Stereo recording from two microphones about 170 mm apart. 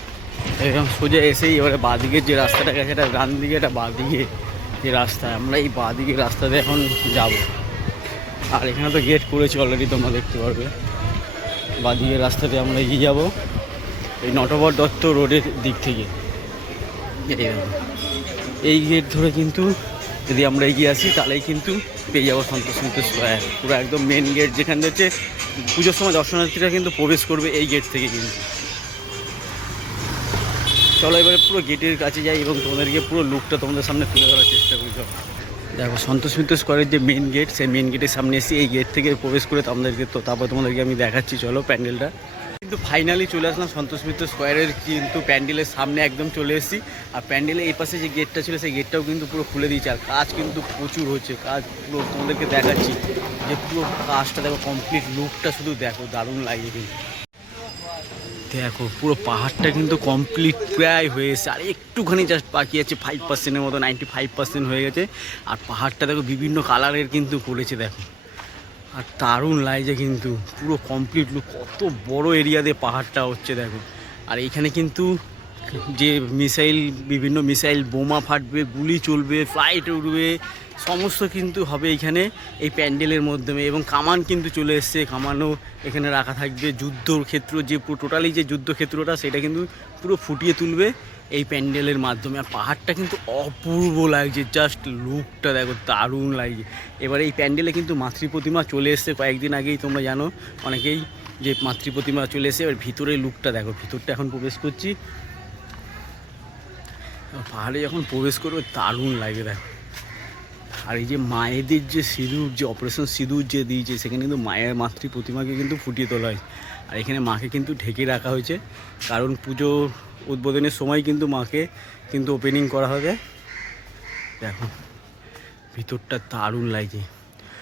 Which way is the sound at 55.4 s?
Centre (ahead or behind).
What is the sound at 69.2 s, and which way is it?
Speech, 5° left (ahead or behind).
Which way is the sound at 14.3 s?
20° left (ahead or behind).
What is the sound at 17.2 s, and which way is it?
Speech, 15° left (ahead or behind).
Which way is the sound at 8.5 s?
15° left (ahead or behind).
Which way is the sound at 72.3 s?
15° left (ahead or behind).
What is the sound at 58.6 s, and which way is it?
Speech, centre (ahead or behind).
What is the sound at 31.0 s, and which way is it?
Speech, 10° left (ahead or behind).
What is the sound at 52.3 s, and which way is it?
Speech, 10° left (ahead or behind).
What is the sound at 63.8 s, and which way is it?
Speech, 15° left (ahead or behind).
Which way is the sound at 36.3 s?
10° left (ahead or behind).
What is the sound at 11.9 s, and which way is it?
Speech, 25° left (ahead or behind).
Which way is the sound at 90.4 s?
15° left (ahead or behind).